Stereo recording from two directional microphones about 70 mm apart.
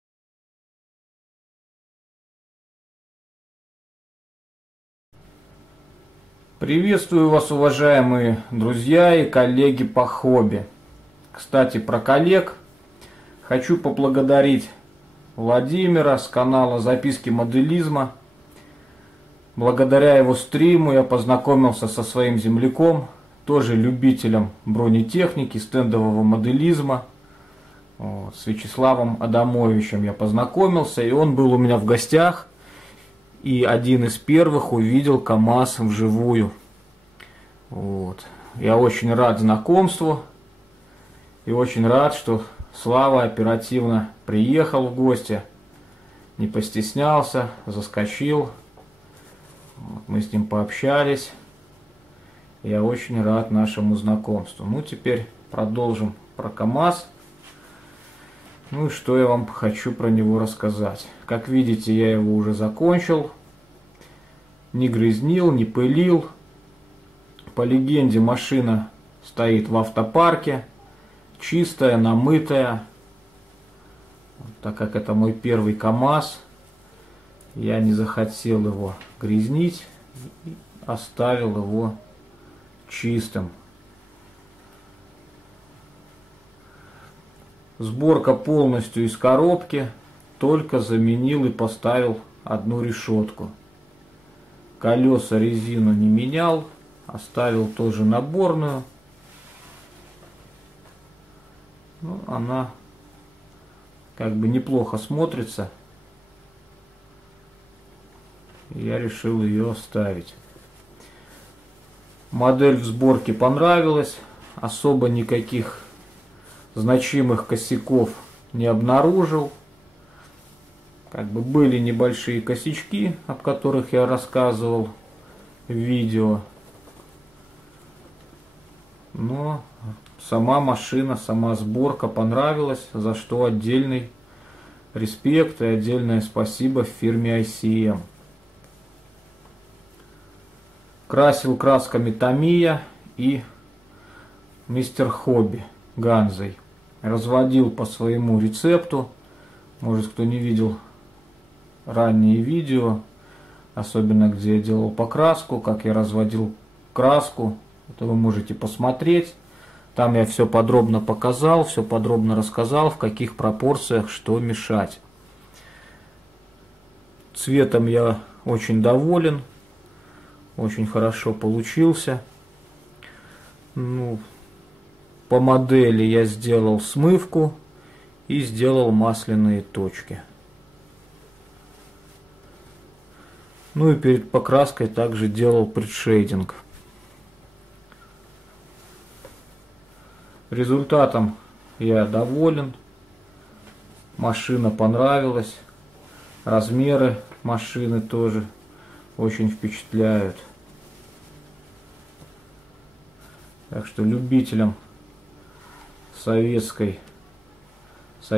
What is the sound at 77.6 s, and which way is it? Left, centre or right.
Speech, centre.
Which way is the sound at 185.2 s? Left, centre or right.
Centre.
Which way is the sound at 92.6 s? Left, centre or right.
Centre.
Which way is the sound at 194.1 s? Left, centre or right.
Centre.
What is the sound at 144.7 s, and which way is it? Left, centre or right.
Speech, centre.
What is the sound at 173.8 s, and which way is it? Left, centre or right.
Speech, centre.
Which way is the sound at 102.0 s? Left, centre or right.
Centre.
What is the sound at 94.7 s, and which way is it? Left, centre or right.
Speech, centre.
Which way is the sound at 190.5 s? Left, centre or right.
Centre.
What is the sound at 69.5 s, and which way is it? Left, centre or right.
Speech, centre.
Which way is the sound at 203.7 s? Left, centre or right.
Centre.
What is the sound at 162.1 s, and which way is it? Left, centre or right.
Speech, centre.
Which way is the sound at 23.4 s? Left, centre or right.
Centre.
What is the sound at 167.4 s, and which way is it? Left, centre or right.
Speech, centre.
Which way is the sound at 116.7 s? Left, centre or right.
Centre.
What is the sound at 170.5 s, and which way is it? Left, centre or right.
Speech, centre.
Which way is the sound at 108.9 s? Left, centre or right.
Centre.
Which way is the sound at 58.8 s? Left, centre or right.
Centre.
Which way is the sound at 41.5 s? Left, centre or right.
Centre.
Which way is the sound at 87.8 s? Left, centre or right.
Centre.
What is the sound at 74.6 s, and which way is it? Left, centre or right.
Speech, centre.